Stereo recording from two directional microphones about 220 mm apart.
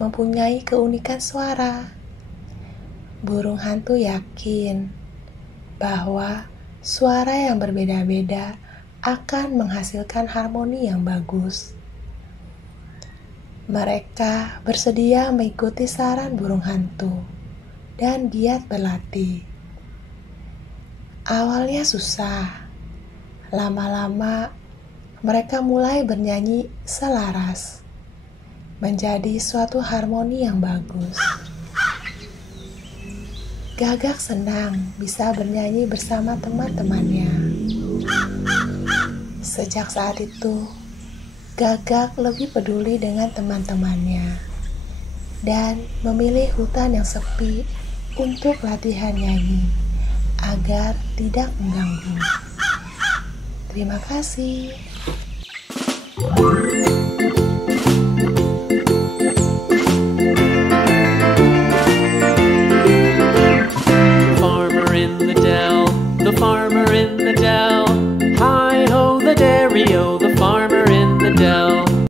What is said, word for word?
mempunyai keunikan suara. Burung hantu yakin bahwa suara yang berbeda-beda akan menghasilkan harmoni yang bagus. Mereka bersedia mengikuti saran burung hantu dan giat berlatih. Awalnya susah, lama-lama mereka mulai bernyanyi selaras, menjadi suatu harmoni yang bagus. Gagak senang bisa bernyanyi bersama teman-temannya. Sejak saat itu, Gagak lebih peduli dengan teman-temannya dan memilih hutan yang sepi untuk latihan nyanyi agar tidak mengganggu. Terima kasih. Farmer in the dell, the farmer in the dell. Hi ho the dairy-o, the farmer in the dell.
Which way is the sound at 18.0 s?
15° left (ahead or behind).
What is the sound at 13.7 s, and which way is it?
A woman's voice, 15° left (ahead or behind).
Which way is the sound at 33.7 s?
15° left (ahead or behind).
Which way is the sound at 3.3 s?
15° left (ahead or behind).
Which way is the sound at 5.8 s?
15° left (ahead or behind).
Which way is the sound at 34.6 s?
Centre (ahead or behind).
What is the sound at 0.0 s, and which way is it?
A woman's voice, 15° left (ahead or behind).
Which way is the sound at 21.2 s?
15° left (ahead or behind).